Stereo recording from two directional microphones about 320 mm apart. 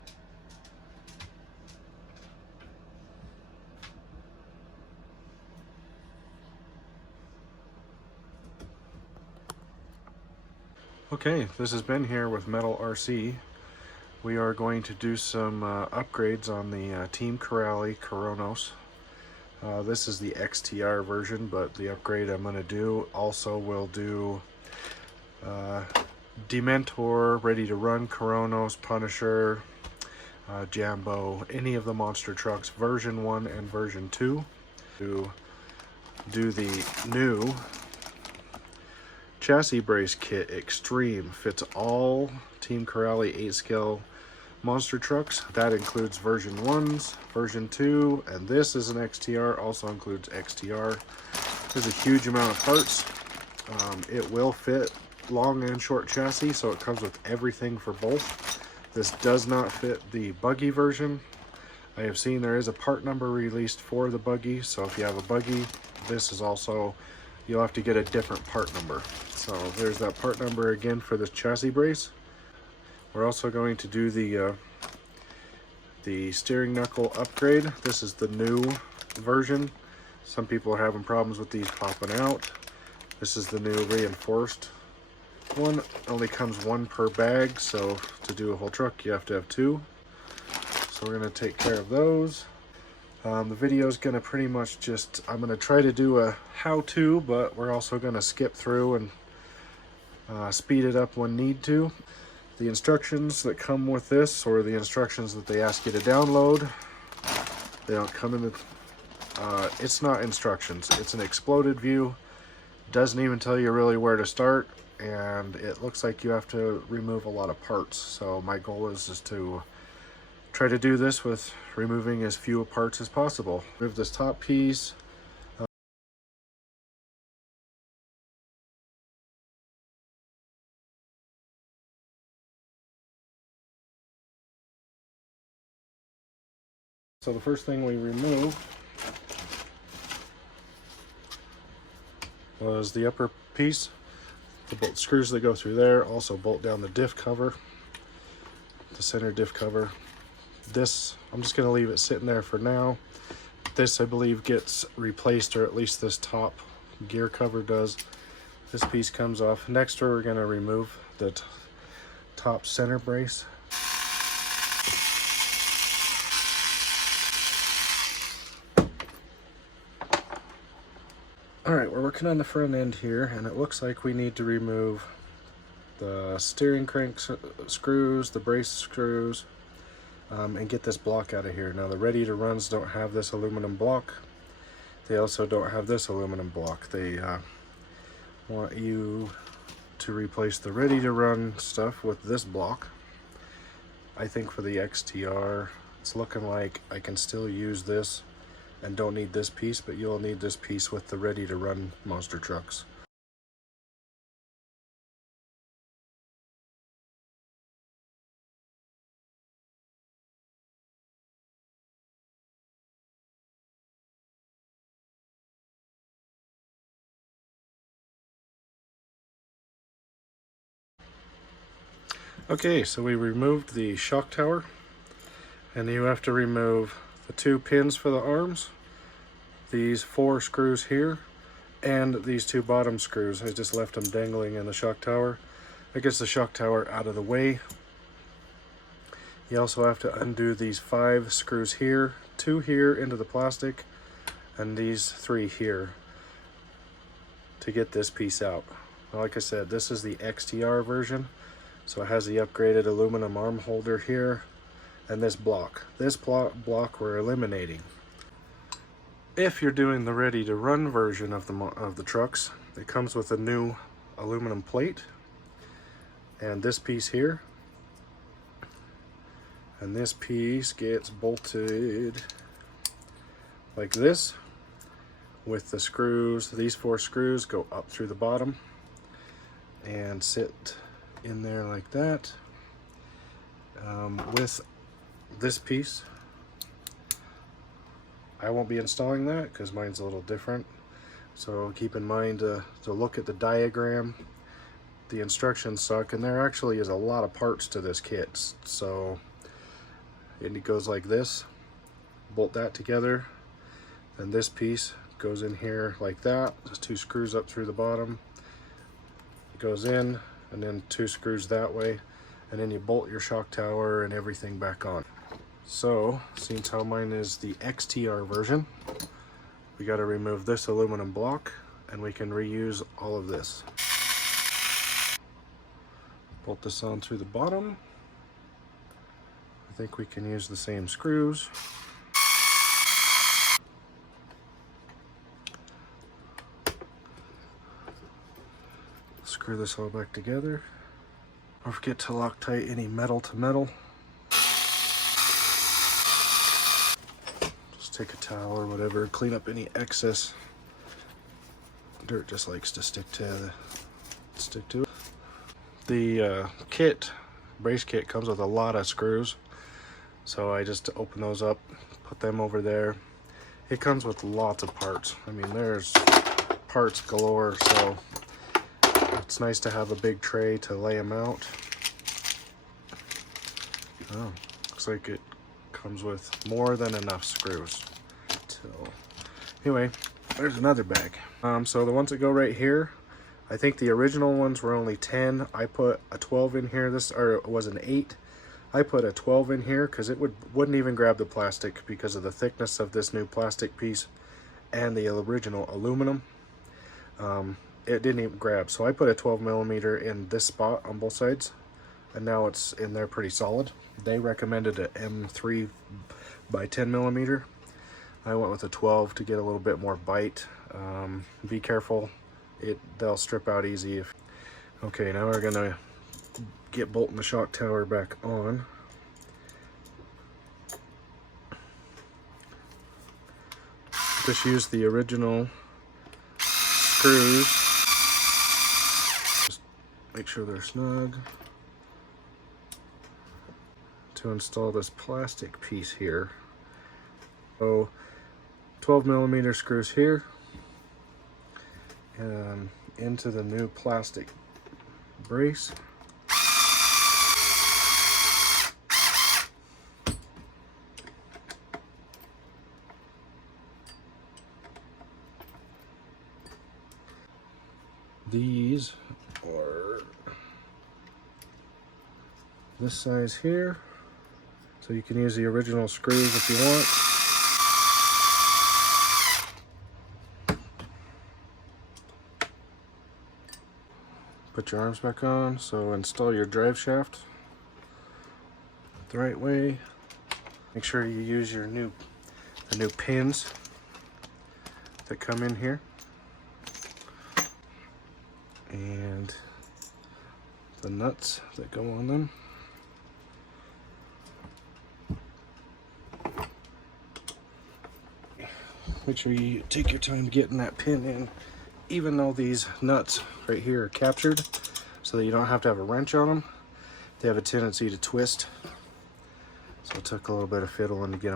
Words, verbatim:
Okay, this is Ben here with Metal R C. We are going to do some uh, upgrades on the uh, Team Corrali Coronos. Uh, this is the X T R version, but the upgrade I'm going to do also will do uh, Dementor, Ready to Run Coronos, Punisher, uh, Jambo, any of the monster trucks, version one and version two. To do the new Chassis Brace Kit Extreme, fits all Team Corrali eight scale monster trucks. That includes version ones, version two, and this is an X T R, also includes X T R. There's a huge amount of parts. Um, it will fit long and short chassis, so it comes with everything for both. This does not fit the buggy version. I have seen there is a part number released for the buggy, so if you have a buggy, this is also, you'll have to get a different part number. So there's that part number again for this chassis brace. We're also going to do the uh, the steering knuckle upgrade. This is the new version. Some people are having problems with these popping out. This is the new reinforced one. Only comes one per bag, so to do a whole truck you have to have two. So we're going to take care of those. Um, the video is going to pretty much just, I'm going to try to do a how-to, but we're also going to skip through and uh, speed it up when need to. The instructions that come with this, or the instructions that they ask you to download, they don't come in the, uh, it's not instructions, it's an exploded view. Doesn't even tell you really where to start, and it looks like you have to remove a lot of parts. So my goal is, is to try to do this with removing as few parts as possible. Remove this top piece. So the first thing we removed was the upper piece, the bolt screws that go through there, also bolt down the diff cover, the center diff cover. This, I'm just going to leave it sitting there for now. This, I believe, gets replaced, or at least this top gear cover does. This piece comes off. Next, we're going to remove the top center brace. Alright, we're working on the front end here, and it looks like we need to remove the steering crank screws, the brace screws, um, and get this block out of here. Now the Ready to Runs don't have this aluminum block. They also don't have this aluminum block. They uh, want you to replace the Ready to Run stuff with this block. I think for the X T R, it's looking like I can still use this and don't need this piece, but you'll need this piece with the Ready to Run monster trucks. Okay, so we removed the shock tower, and you have to remove the two pins for the arms, these four screws here, and these two bottom screws. I just left them dangling in the shock tower. That gets the shock tower out of the way. You also have to undo these five screws here, two here into the plastic, and these three here to get this piece out. Like I said, this is the X T R version, so it has the upgraded aluminum arm holder here. And this block. This block we're eliminating. If you're doing the Ready to Run version of the of the trucks, it comes with a new aluminum plate, and this piece here And this piece gets bolted like this with the screws. These four screws go up through the bottom and sit in there like that. Um, with this piece, I won't be installing that because mine's a little different. So keep in mind uh, to look at the diagram. The instructions suck, and there actually is a lot of parts to this kit. So and it goes like this, bolt that together, then this piece goes in here like that. There's two screws up through the bottom, it goes in, and then two screws that way, and then you bolt your shock tower and everything back on. So since how mine is the X T R version, we got to remove this aluminum block, and we can reuse all of this. Bolt this on through the bottom. I think we can use the same screws. Screw this all back together. Don't forget to Loctite any metal to metal. Just take a towel or whatever, clean up any excess. Dirt just likes to stick to the, stick to it. The uh, kit, brace kit, comes with a lot of screws. So I just open those up, put them over there. It comes with lots of parts. I mean, there's parts galore, so it's nice to have a big tray to lay them out. Oh, looks like it comes with more than enough screws. So anyway, there's another bag. Um, so the ones that go right here, I think the original ones were only ten. I put a twelve in here. This or it was an eight. I put a twelve in here because it would, wouldn't even grab the plastic because of the thickness of this new plastic piece and the original aluminum. Um, it didn't even grab. So I put a twelve millimeter in this spot on both sides, and now it's in there pretty solid. They recommended an M three by ten millimeter. I went with a twelve to get a little bit more bite. Um, be careful, it they'll strip out easy. If okay, now we're gonna get bolting the shock tower back on. Just use the original screws. Just make sure they're snug. To install this plastic piece here. So twelve millimeter screws here, and into the new plastic brace. These are this size here, so you can use the original screws if you want. Put your arms back on, so install your drive shaft the right way. Make sure you use your new the new pins that come in here. And the nuts that go on them. Make sure you take your time getting that pin in, even though these nuts right here are captured, so that you don't have to have a wrench on them. They have a tendency to twist, so it took a little bit of fiddling to get them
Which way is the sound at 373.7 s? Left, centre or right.
Left.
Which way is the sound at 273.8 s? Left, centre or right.
Centre.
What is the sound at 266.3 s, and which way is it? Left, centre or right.
Speech, centre.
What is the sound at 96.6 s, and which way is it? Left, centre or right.
Speech, centre.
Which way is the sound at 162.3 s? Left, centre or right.
Centre.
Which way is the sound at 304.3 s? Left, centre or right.
Centre.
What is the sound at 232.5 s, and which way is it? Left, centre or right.
Speech, centre.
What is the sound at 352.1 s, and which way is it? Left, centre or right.
Speech, left.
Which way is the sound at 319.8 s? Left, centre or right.
Centre.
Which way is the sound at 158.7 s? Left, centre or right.
Left.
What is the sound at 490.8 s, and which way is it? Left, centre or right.
Speech, left.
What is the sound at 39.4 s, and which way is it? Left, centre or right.
Speech, centre.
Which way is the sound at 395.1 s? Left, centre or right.
Centre.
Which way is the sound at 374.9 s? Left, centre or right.
Centre.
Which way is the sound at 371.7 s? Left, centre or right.
Left.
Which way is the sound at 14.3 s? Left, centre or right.
Centre.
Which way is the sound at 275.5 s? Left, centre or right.
Centre.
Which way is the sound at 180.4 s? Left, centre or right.
Centre.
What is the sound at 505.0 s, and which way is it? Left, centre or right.
Speech, centre.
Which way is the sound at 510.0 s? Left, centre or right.
Centre.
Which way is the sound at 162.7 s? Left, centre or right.
Centre.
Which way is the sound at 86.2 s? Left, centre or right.
Centre.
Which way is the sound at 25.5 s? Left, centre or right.
Centre.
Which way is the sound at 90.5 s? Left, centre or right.
Centre.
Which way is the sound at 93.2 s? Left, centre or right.
Centre.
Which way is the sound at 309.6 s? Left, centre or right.
Centre.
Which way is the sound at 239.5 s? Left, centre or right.
Centre.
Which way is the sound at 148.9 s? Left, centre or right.
Centre.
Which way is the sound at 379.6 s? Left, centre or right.
Centre.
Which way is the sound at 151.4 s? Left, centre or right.
Centre.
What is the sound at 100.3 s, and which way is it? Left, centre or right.
Speech, centre.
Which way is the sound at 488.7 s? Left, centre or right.
Centre.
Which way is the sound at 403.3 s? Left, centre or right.
Centre.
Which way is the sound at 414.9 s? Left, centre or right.
Centre.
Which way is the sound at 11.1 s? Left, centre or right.
Centre.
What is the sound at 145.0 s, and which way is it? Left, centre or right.
Speech, left.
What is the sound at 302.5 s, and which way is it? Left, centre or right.
Speech, centre.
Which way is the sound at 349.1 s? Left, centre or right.
Left.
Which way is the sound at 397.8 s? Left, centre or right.
Centre.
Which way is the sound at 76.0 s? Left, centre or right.
Centre.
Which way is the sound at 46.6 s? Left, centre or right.
Centre.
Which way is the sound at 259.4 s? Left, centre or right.
Centre.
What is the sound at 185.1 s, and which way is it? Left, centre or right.
Speech, centre.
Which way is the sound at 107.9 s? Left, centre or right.
Centre.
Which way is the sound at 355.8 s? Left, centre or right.
Centre.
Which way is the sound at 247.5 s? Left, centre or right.
Centre.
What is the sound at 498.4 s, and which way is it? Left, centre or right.
Speech, centre.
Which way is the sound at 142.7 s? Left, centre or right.
Centre.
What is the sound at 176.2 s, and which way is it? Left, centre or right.
Speech, centre.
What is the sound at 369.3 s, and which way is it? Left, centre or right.
Speech, centre.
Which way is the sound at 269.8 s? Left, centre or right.
Centre.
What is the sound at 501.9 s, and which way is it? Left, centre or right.
Speech, centre.